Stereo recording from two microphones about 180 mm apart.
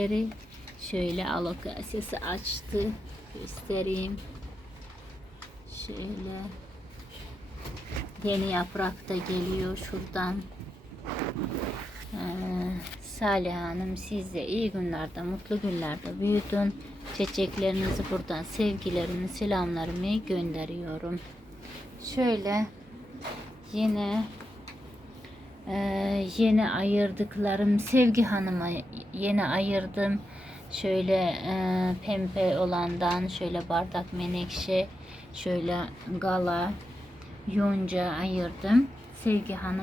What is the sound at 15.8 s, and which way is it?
A woman's voice, 10° left (ahead or behind).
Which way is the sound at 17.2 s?
Centre (ahead or behind).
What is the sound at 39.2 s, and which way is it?
A woman's voice, 10° left (ahead or behind).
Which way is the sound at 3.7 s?
20° right (ahead or behind).